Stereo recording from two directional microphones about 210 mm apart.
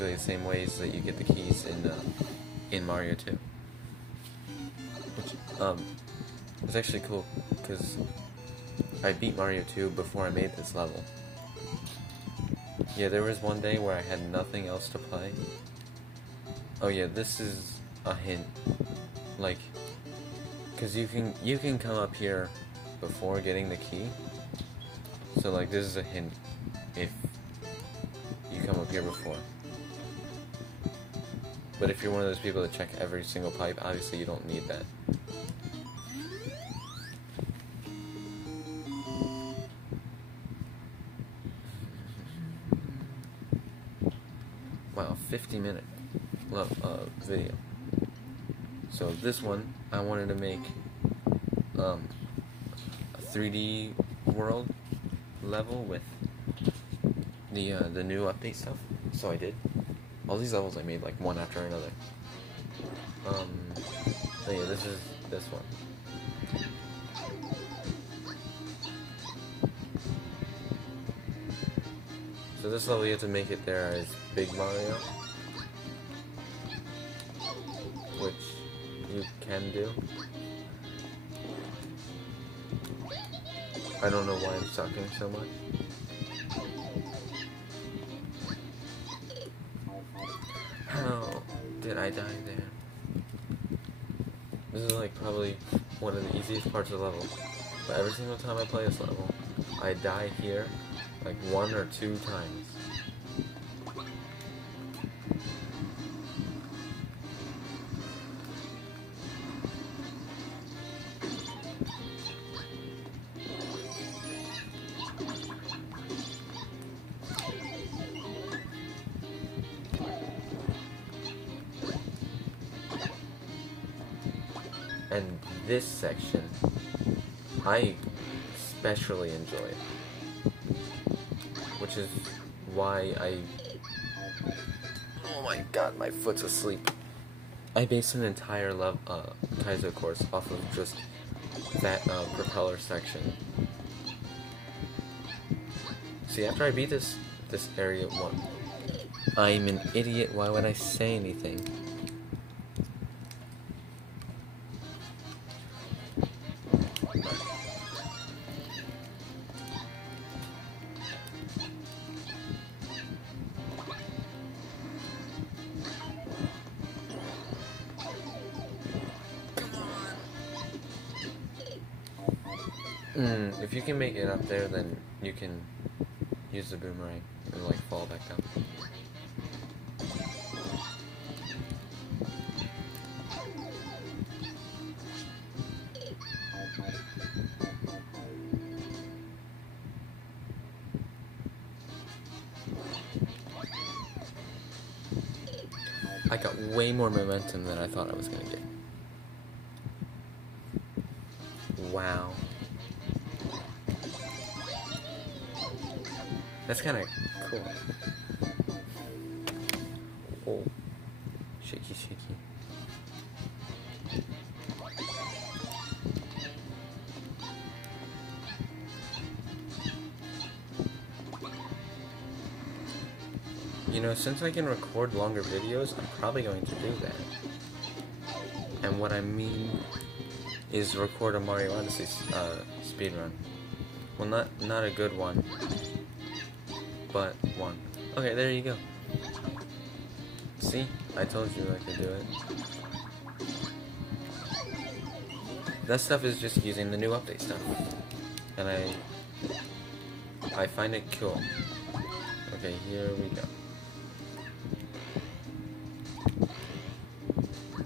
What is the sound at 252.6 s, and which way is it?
Speech, 5° right (ahead or behind).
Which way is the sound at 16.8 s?
10° right (ahead or behind).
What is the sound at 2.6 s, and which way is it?
Speech, centre (ahead or behind).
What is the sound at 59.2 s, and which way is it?
Speech, 10° left (ahead or behind).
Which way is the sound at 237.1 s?
5° right (ahead or behind).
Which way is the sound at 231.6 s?
Centre (ahead or behind).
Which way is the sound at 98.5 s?
10° right (ahead or behind).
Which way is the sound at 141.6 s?
Centre (ahead or behind).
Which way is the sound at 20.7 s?
15° right (ahead or behind).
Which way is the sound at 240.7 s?
10° right (ahead or behind).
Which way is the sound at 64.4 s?
5° right (ahead or behind).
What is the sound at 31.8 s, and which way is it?
Speech, 5° right (ahead or behind).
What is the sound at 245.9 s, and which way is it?
Speech, 10° right (ahead or behind).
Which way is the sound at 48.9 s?
10° right (ahead or behind).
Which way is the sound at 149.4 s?
30° right (ahead or behind).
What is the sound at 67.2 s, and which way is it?
Music, 15° left (ahead or behind).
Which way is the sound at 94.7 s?
5° right (ahead or behind).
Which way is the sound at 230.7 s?
15° right (ahead or behind).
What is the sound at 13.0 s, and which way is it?
Speech, 10° right (ahead or behind).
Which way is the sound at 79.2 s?
5° right (ahead or behind).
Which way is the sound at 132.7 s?
10° right (ahead or behind).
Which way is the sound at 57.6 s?
20° right (ahead or behind).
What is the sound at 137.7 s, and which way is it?
Speech, 25° right (ahead or behind).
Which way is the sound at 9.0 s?
15° right (ahead or behind).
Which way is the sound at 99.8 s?
5° right (ahead or behind).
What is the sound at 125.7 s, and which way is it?
Speech, 10° right (ahead or behind).